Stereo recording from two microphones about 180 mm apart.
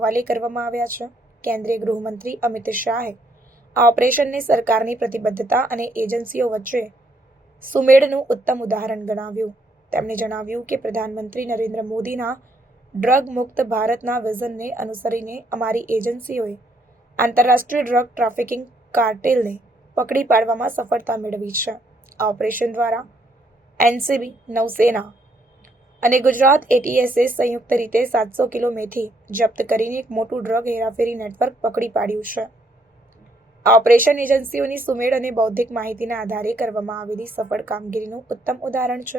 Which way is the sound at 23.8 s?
55° right (ahead or behind).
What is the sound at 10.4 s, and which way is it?
A woman's voice, 50° right (ahead or behind).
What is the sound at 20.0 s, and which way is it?
A woman's voice, 50° right (ahead or behind).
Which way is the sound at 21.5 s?
55° right (ahead or behind).